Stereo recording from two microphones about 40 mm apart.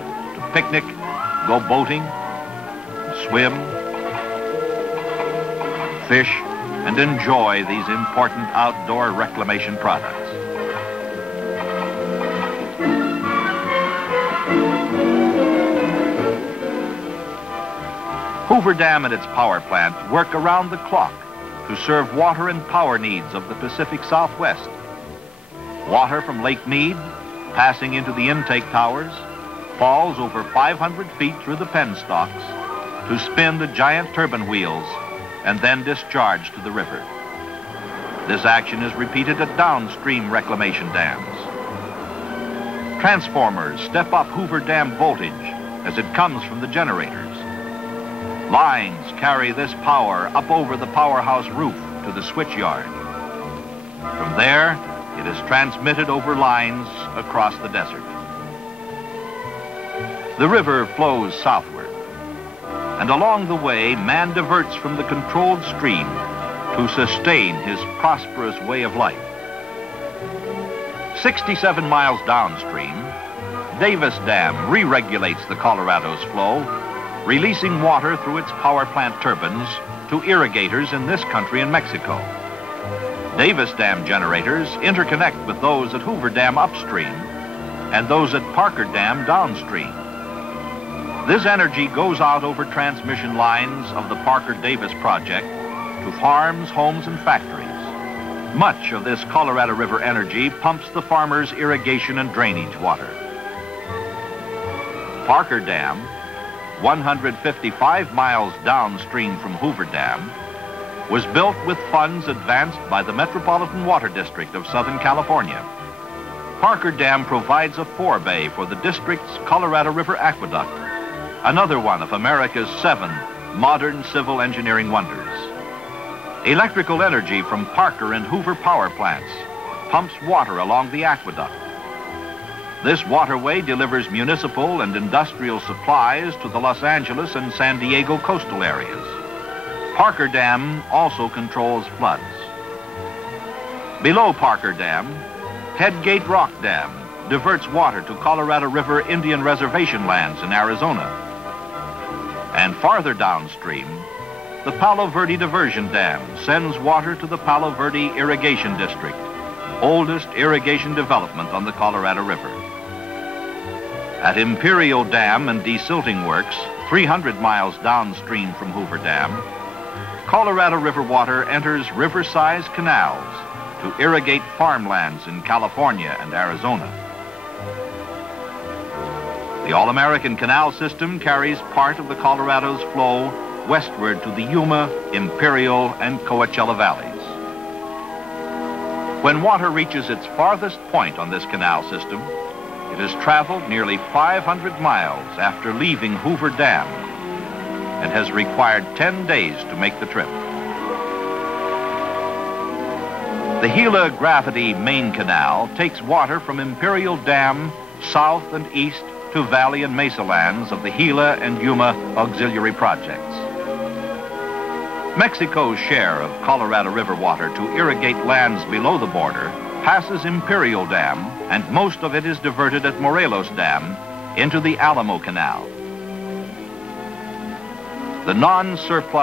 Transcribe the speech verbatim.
to picnic, go boating, swim, fish, and enjoy these important outdoor reclamation products. Hoover Dam and its power plant work around the clock to serve water and power needs of the Pacific Southwest. Water from Lake Mead, passing into the intake towers, falls over five hundred feet through the penstocks to spin the giant turbine wheels and then discharge to the river. This action is repeated at downstream reclamation dams. Transformers step up Hoover Dam voltage as it comes from the generators. Lines carry this power up over the powerhouse roof to the switch yard. From there, it is transmitted over lines across the desert. The river flows southward, and along the way, man diverts from the controlled stream to sustain his prosperous way of life. sixty-seven miles downstream, Davis Dam re-regulates the Colorado's flow, releasing water through its power plant turbines to irrigators in this country and Mexico. Davis Dam generators interconnect with those at Hoover Dam upstream and those at Parker Dam downstream. This energy goes out over transmission lines of the Parker-Davis project to farms, homes, and factories. Much of this Colorado River energy pumps the farmers' irrigation and drainage water. Parker Dam, one hundred fifty-five miles downstream from Hoover Dam, was built with funds advanced by the Metropolitan Water District of Southern California. Parker Dam provides a forebay for the district's Colorado River Aqueduct, another one of America's seven modern civil engineering wonders. Electrical energy from Parker and Hoover power plants pumps water along the aqueduct. This waterway delivers municipal and industrial supplies to the Los Angeles and San Diego coastal areas. Parker Dam also controls floods. Below Parker Dam, Headgate Rock Dam diverts water to Colorado River Indian Reservation lands in Arizona. And farther downstream, the Palo Verde Diversion Dam sends water to the Palo Verde Irrigation District, oldest irrigation development on the Colorado River. At Imperial Dam and Desilting Works, three hundred miles downstream from Hoover Dam, Colorado River water enters river-sized canals to irrigate farmlands in California and Arizona. The All-American Canal System carries part of the Colorado's flow westward to the Yuma, Imperial, and Coachella valleys. When water reaches its farthest point on this canal system, it has traveled nearly five hundred miles after leaving Hoover Dam and has required ten days to make the trip. The Gila Gravity Main Canal takes water from Imperial Dam south and east to valley and mesa lands of the Gila and Yuma auxiliary projects. Mexico's share of Colorado River water to irrigate lands below the border passes Imperial Dam, and most of it is diverted at Morelos Dam into the Alamo Canal. The non-surplus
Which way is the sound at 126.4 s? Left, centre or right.
Right.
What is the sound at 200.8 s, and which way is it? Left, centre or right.
Music, right.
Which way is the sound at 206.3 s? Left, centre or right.
Right.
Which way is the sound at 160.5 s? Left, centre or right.
Right.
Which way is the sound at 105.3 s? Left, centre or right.
Right.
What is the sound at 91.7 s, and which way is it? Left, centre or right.
A man's voice, right.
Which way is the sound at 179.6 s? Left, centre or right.
Right.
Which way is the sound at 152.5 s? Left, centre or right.
Right.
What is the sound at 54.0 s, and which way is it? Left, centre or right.
A man's voice, right.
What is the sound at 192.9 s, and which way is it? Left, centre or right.
A man's voice, right.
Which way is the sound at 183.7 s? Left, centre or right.
Right.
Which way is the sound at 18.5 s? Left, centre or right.
Right.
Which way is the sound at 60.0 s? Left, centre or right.
Right.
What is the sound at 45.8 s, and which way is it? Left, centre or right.
A man's voice, right.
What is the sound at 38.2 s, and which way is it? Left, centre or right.
Speech, right.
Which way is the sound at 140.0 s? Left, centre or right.
Right.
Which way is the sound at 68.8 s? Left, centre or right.
Right.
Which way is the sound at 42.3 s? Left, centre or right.
Right.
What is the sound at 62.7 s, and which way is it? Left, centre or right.
A man's voice, right.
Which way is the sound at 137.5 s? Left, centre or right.
Right.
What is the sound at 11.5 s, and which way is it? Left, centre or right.
Music, right.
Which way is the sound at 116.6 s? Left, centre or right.
Right.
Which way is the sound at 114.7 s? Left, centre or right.
Right.